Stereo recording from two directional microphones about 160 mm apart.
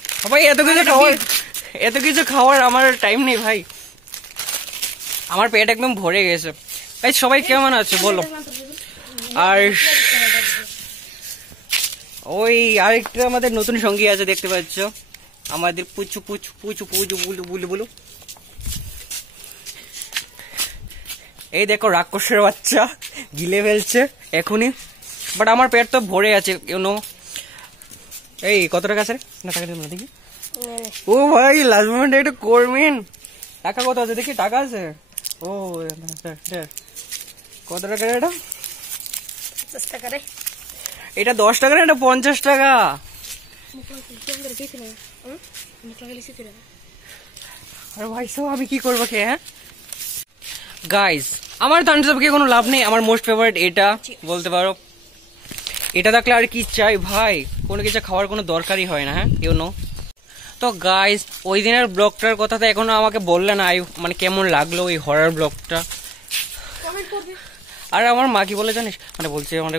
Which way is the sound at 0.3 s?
5° right (ahead or behind).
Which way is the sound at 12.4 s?
10° right (ahead or behind).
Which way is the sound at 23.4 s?
15° right (ahead or behind).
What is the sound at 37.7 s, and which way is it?
Speech, 15° right (ahead or behind).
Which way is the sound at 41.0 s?
15° right (ahead or behind).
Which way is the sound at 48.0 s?
5° right (ahead or behind).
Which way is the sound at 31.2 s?
15° right (ahead or behind).